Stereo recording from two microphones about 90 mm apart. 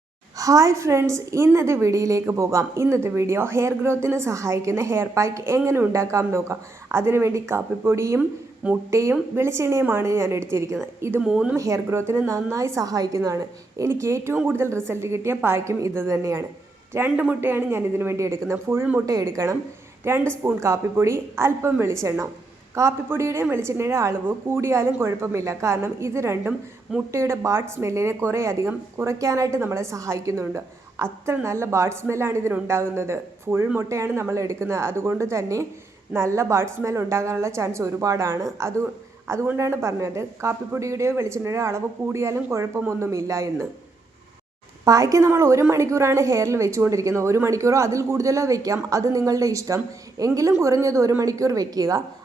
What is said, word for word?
Hi friends, ഇന്നത്തെ വീഡിയോയിലേക്ക് പോകാം. ഇന്നത്തെ വീഡിയോ ഹെയർ ഗ്രോത്തിന് സഹായിക്കുന്ന ഹെയർ പാക്ക് എങ്ങനെ ഉണ്ടാക്കാം നോക്കാം. അതിനുവേണ്ടി കാപ്പിപ്പൊടിയും മുട്ടയും വെളിച്ചെണ്ണയുമാണ് ഞാൻ എടുത്തിരിക്കുന്നത്. ഇത് മൂന്നും ഹെയർ ഗ്രോത്തിന് നന്നായി സഹായിക്കുന്നതാണ്. എനിക്ക് ഏറ്റവും കൂടുതൽ റിസൾട്ട് കിട്ടിയ പാക്കും ഇത് തന്നെയാണ്. രണ്ട് മുട്ടയാണ് ഞാൻ ഇതിനു വേണ്ടി എടുക്കുന്നത്. ഫുൾ മുട്ട എടുക്കണം. രണ്ട് സ്പൂൺ കാപ്പിപ്പൊടി, അല്പം വെളിച്ചെണ്ണ. കാപ്പിപ്പൊടിയുടെയും വെളിച്ചെണ്ണയുടെ അളവ് കൂടിയാലും കുഴപ്പമില്ല, കാരണം ഇത് രണ്ടും മുട്ടയുടെ ബാഡ് സ്മെല്ലിനെ കുറേ അധികം കുറയ്ക്കാനായിട്ട് നമ്മളെ സഹായിക്കുന്നുണ്ട്. അത്ര നല്ല ബാഡ് സ്മെല്ലാണ് ഇതിനുണ്ടാകുന്നത്. ഫുൾ മുട്ടയാണ് നമ്മൾ എടുക്കുന്നത്, അതുകൊണ്ട് തന്നെ നല്ല ബാഡ് സ്മെൽ ഉണ്ടാകാനുള്ള ചാൻസ് ഒരുപാടാണ്. അത് അതുകൊണ്ടാണ് പറഞ്ഞത് കാപ്പിപ്പൊടിയുടെയോ വെളിച്ചെണ്ണയുടെയോ അളവ് കൂടിയാലും കുഴപ്പമൊന്നുമില്ല എന്ന്. പായ്ക്ക് നമ്മൾ ഒരു മണിക്കൂറാണ് ഹെയറിൽ വെച്ചുകൊണ്ടിരിക്കുന്നത്. ഒരു മണിക്കൂറോ അതിൽ കൂടുതലോ വെക്കാം, അത് നിങ്ങളുടെ ഇഷ്ടം. എങ്കിലും കുറഞ്ഞത് ഒരു മണിക്കൂർ വെക്കുക.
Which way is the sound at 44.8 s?
40° right (ahead or behind).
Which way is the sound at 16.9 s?
20° right (ahead or behind).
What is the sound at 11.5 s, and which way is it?
A woman's voice, 35° right (ahead or behind).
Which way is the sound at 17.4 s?
25° right (ahead or behind).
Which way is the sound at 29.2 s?
35° right (ahead or behind).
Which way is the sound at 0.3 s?
40° right (ahead or behind).